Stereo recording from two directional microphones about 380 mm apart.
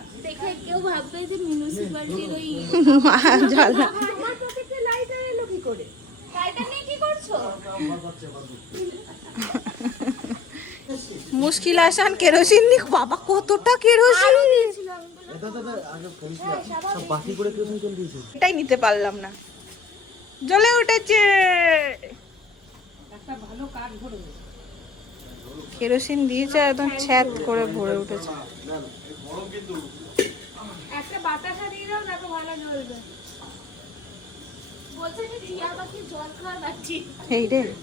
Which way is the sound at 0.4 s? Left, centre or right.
Right.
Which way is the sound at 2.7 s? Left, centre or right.
Centre.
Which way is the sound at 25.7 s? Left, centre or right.
Centre.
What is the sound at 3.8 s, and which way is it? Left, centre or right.
Speech, right.